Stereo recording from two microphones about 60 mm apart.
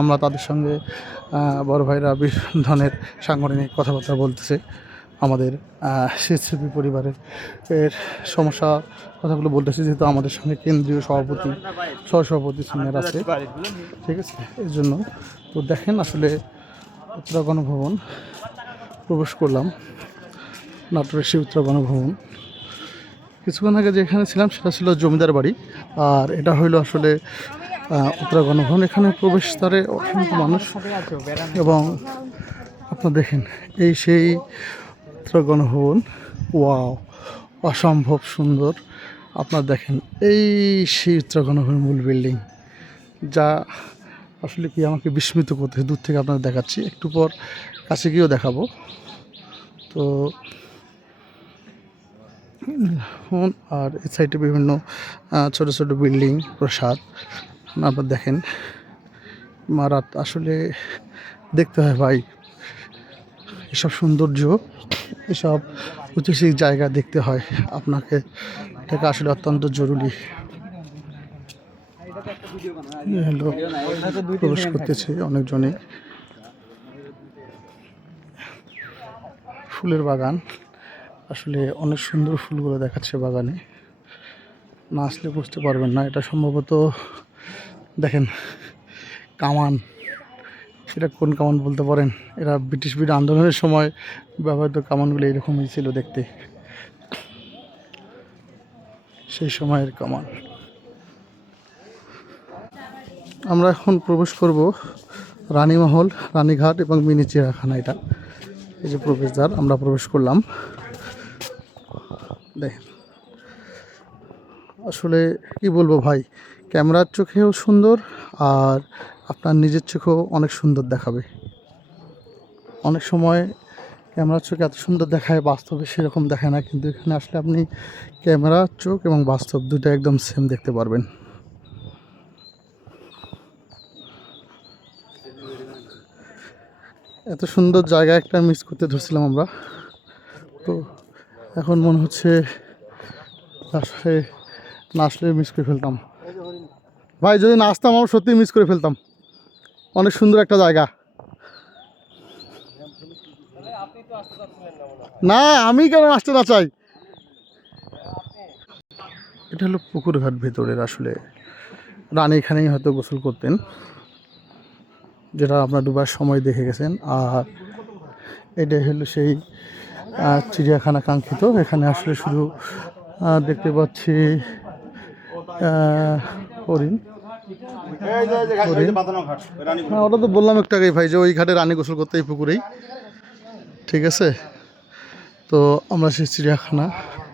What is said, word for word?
আমরা তাদের সঙ্গে বড় ভাইরা বিভিন্ন ধরনের সাংগঠনিক কথাবার্তা বলতেছে, আমাদের স্বেচ্ছাসেবী পরিবারের এর সমস্যা কথাগুলো বলতেছে, যেহেতু আমাদের সঙ্গে কেন্দ্রীয় সভাপতি সহসভাপতি সিনিয়র আছে, ঠিক আছে, এর জন্য। তো দেখেন আসলে উত্তরা গণভবন প্রবেশ করলাম, নাটোরের সেই উত্তরা গণভবন। কিছুক্ষণ আগে যেখানে ছিলাম সেটা ছিল জমিদার বাড়ি, আর এটা হইলো আসলে উত্তরা গণভবন। এখানে প্রবেশদ্বারে অসংখ্য মানুষ, এবং আপনারা দেখেন এই সেই উত্তরা গণভবন। ওয়াও, অসম্ভব সুন্দর। আপনারা দেখেন এই সেই উত্তরা গণভবন মূল বিল্ডিং, যা আসলে কি আমাকে বিস্মিত করতেছে। দূর থেকে আপনাদের দেখাচ্ছি, একটু পর কাছে গিয়েও দেখাবো। তো আর এই সাইডে বিভিন্ন ছোট ছোট বিল্ডিং, প্রসাদ আপনারা দেখেন। ইমারত আসলে দেখতে হয় ভাই, এসব সৌন্দর্য, এসব ঐতিহাসিক জায়গা দেখতে হয় আপনাকে, এটা আসলে অত্যন্ত জরুরি। প্রবেশ করতেছে অনেকজনে। ফুলের বাগান, আসলে অনেক সুন্দর ফুলগুলো দেখাচ্ছে বাগানে, না আসলে বুঝতে পারবেন না। এটা সম্ভবত দেখেন কামান, সেটা কোন কামান বলতে পারেন, এরা ব্রিটিশ বিরোধী আন্দোলনের সময় ব্যবহৃত কামানগুলো এরকমই ছিল দেখতে, সেই সময়ের কামান। আমরা এখন প্রবেশ করব রানীমহল, রানীঘাট এবং মিনি চিড়িয়াখানা। এটা এই যে প্রবেশদ্বার, আমরা প্রবেশ করলাম। দেখেন আসলে কি বলবো ভাই, ক্যামেরার চোখেও সুন্দর, আর আপনার নিজের চোখেও অনেক সুন্দর দেখাবে। অনেক সময় ক্যামেরার চোখে এত সুন্দর দেখায়, বাস্তবে সেরকম দেখায় না, কিন্তু এখানে আসলে আপনি ক্যামেরার চোখ এবং বাস্তব দুটো একদম সেম দেখতে পারবেন। এত সুন্দর জায়গা একটা মিস করতে ধরছিলাম আমরা। তো এখন মনে হচ্ছে আসলে না আসলে মিস করে ফেলতাম ভাই, যদি না আসতাম আমরা সত্যিই মিস করে ফেলতাম। অনেক সুন্দর একটা জায়গা। না আমি কেন আসতে না চাই। এটা হলো পুকুরঘাট ভেতরের, আসলে রানী এখানেই হয়তো গোসল করতেন, যেটা আপনার দুবার সময় দেখে গেছেন। আর এটাই হলো সেই চিড়িয়াখানা কাঙ্ক্ষিত। এখানে আসলে শুধু দেখতে পাচ্ছি হরিণ। হ্যাঁ ওটা তো বললাম একটু আগেই ভাই, যে ওই ঘাটে রানী গোসল করতে এই পুকুরেই, ঠিক আছে। তো আমরা সেই চিড়িয়াখানা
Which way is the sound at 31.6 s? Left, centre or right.
Left.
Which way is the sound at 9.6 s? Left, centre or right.
Right.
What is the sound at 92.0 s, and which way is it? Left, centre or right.
Speech, left.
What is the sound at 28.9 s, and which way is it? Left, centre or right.
Speech, left.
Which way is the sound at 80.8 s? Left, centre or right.
Left.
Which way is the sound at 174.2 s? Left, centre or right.
Left.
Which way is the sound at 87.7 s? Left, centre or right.
Centre.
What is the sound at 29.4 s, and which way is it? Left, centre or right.
Speech, centre.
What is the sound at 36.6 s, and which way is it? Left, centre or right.
Speech, centre.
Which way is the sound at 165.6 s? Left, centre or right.
Left.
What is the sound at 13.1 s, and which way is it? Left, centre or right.
Speech, centre.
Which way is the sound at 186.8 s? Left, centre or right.
Centre.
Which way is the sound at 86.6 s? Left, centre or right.
Left.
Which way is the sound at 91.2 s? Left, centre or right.
Centre.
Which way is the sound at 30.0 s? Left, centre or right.
Left.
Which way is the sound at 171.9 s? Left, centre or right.
Left.